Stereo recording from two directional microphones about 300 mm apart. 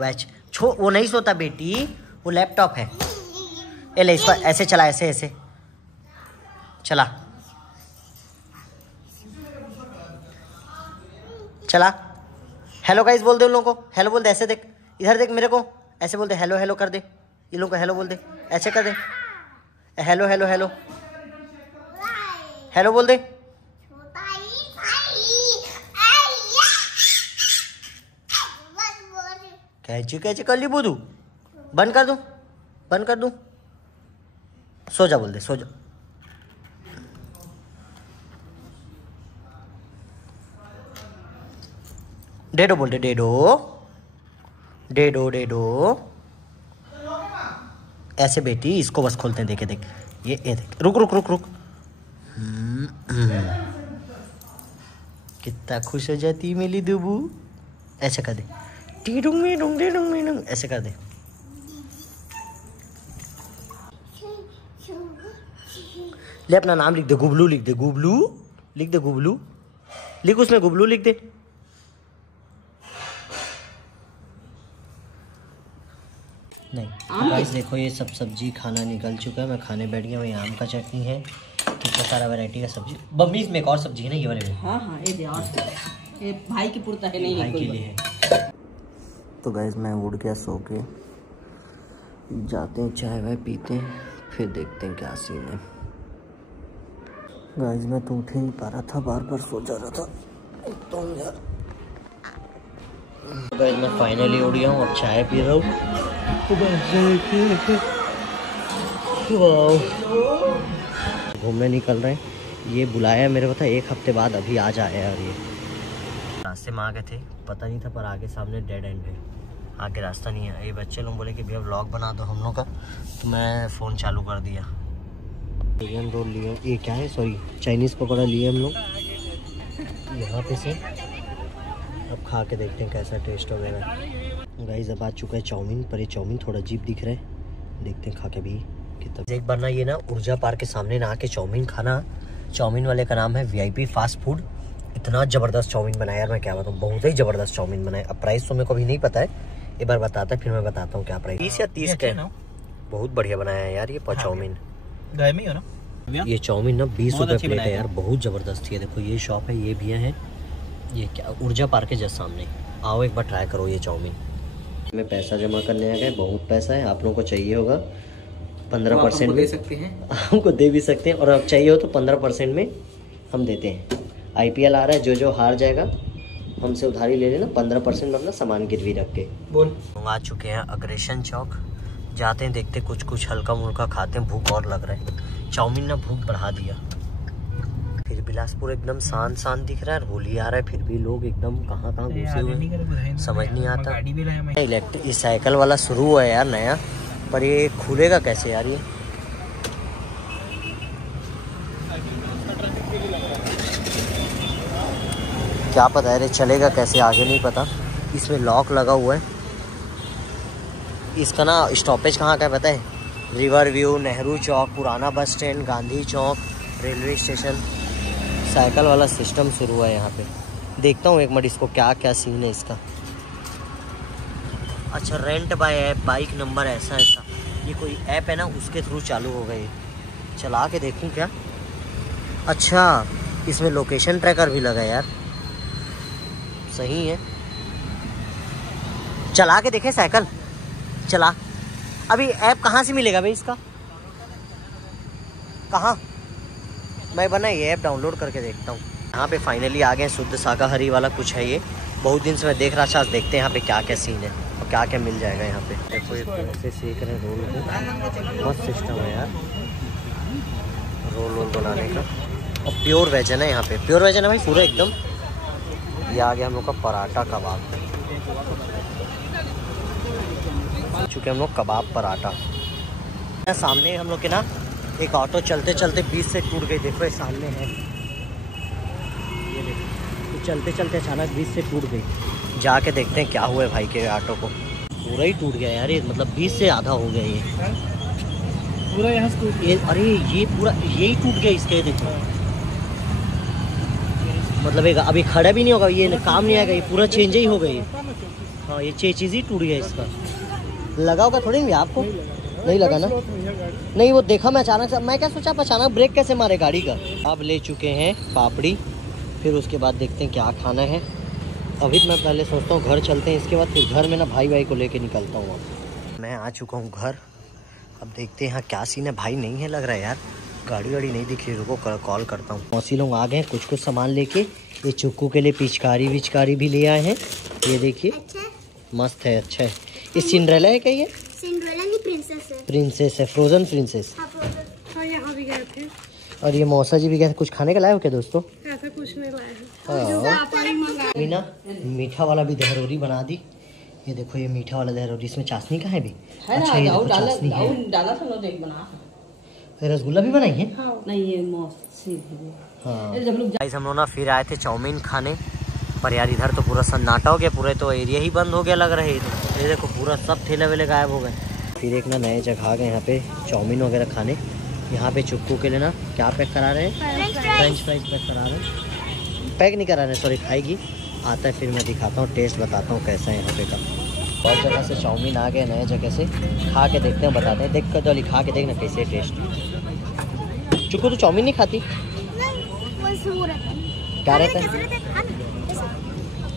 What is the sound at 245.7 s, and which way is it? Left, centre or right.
Speech, centre.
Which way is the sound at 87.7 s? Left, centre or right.
Centre.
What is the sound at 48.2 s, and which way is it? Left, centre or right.
Speech, centre.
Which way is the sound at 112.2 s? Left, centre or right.
Centre.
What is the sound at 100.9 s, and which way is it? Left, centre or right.
Speech, centre.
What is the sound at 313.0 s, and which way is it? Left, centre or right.
Speech, centre.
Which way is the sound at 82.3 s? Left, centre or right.
Right.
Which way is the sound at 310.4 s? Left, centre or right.
Right.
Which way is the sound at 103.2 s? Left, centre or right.
Centre.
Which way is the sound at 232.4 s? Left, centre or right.
Centre.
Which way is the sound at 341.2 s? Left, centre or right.
Centre.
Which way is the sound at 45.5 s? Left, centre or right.
Centre.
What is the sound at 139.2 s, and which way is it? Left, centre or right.
Speech, centre.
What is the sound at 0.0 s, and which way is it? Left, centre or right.
A woman's voice, centre.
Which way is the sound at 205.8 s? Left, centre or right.
Centre.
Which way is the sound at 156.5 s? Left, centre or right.
Right.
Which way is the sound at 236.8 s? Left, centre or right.
Centre.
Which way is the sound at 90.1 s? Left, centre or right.
Centre.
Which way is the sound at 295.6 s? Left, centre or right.
Centre.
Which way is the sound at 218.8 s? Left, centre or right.
Left.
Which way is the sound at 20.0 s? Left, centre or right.
Centre.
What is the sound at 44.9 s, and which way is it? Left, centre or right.
Speech, centre.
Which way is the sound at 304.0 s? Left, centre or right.
Centre.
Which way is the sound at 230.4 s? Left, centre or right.
Centre.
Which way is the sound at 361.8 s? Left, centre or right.
Left.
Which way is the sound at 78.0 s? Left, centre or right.
Centre.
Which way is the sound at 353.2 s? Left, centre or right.
Centre.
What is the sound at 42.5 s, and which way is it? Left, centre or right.
Speech, centre.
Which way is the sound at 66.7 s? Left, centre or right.
Left.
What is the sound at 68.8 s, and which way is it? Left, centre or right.
A man's voice, left.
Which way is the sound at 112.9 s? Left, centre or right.
Centre.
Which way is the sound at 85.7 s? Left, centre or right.
Centre.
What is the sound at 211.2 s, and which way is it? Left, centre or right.
Speech, centre.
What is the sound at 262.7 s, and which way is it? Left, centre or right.
Speech, centre.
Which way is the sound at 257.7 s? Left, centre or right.
Centre.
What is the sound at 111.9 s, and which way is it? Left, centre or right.
Speech, centre.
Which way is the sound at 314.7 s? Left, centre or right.
Centre.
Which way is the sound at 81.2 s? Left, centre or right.
Centre.